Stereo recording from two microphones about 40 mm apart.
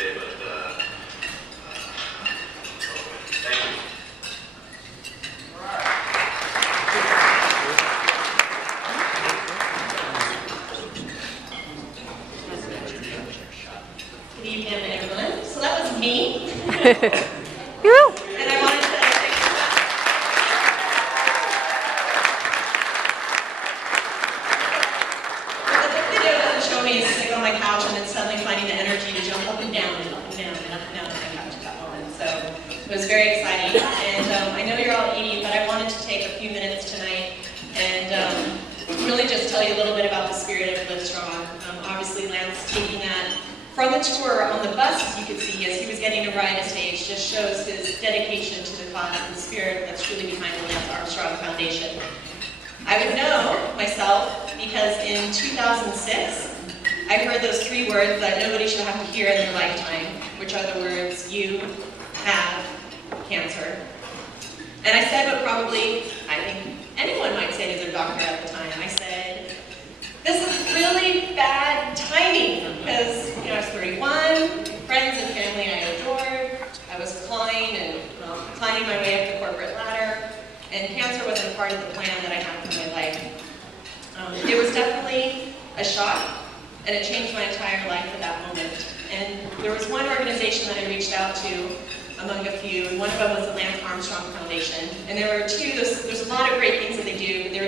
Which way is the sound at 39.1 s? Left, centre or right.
Centre.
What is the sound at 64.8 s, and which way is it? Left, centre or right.
A woman's voice, centre.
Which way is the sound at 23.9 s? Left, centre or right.
Centre.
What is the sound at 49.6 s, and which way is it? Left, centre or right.
A woman's voice, centre.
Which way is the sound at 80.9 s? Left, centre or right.
Centre.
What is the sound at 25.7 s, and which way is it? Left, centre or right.
Applause, centre.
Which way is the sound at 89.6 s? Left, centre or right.
Centre.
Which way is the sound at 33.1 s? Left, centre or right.
Centre.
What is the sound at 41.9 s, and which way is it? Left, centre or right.
A woman's voice, centre.